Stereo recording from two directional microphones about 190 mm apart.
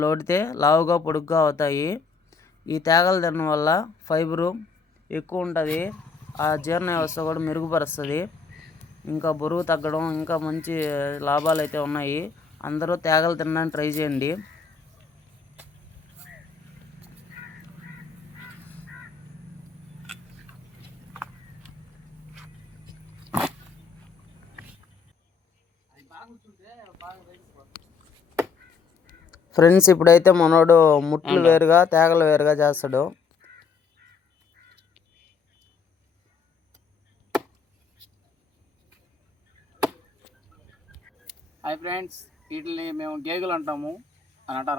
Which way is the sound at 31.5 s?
10° left (ahead or behind).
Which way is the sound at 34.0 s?
60° right (ahead or behind).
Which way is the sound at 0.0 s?
15° left (ahead or behind).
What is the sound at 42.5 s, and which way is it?
Speech, 30° right (ahead or behind).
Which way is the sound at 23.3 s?
5° right (ahead or behind).